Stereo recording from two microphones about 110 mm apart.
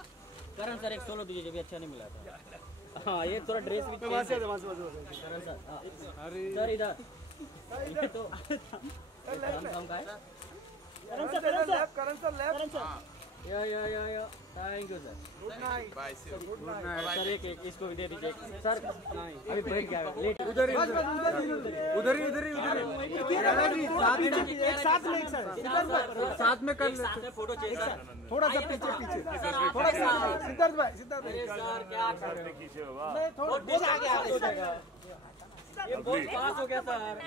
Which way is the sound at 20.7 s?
50° left (ahead or behind).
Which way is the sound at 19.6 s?
30° left (ahead or behind).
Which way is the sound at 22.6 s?
50° left (ahead or behind).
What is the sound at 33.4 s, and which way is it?
Speech, 35° left (ahead or behind).